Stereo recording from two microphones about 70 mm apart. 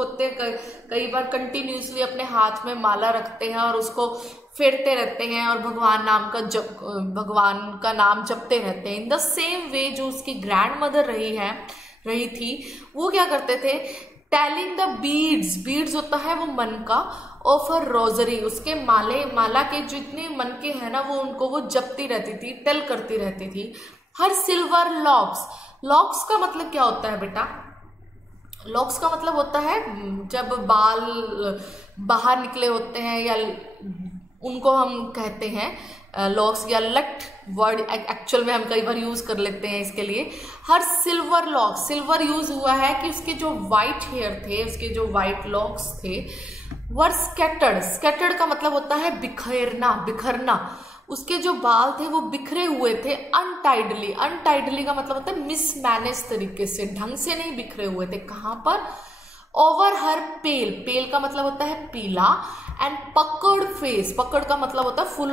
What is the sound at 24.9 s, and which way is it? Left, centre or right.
Speech, centre.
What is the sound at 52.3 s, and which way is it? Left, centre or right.
A woman's voice, centre.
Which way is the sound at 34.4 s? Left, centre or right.
Centre.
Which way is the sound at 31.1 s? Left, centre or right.
Centre.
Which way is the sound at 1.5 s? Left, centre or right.
Right.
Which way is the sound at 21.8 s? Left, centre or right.
Centre.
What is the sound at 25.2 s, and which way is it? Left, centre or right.
A woman's voice, centre.